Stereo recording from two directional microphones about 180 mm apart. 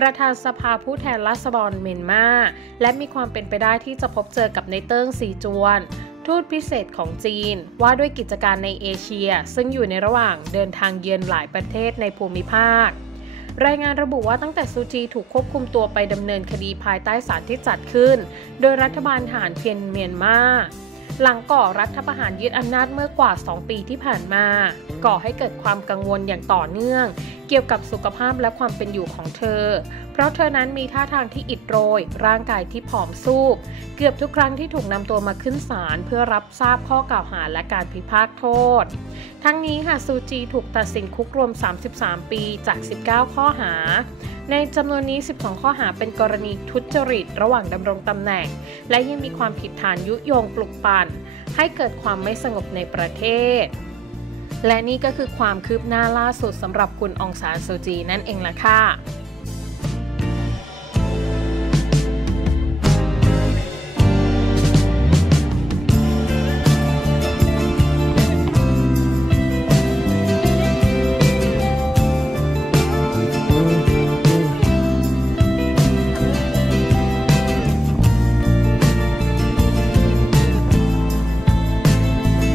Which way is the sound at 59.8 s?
Centre (ahead or behind).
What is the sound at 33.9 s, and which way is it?
A woman's voice, 35° right (ahead or behind).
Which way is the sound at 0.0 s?
35° right (ahead or behind).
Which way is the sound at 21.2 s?
40° right (ahead or behind).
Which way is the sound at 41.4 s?
40° right (ahead or behind).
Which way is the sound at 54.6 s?
50° right (ahead or behind).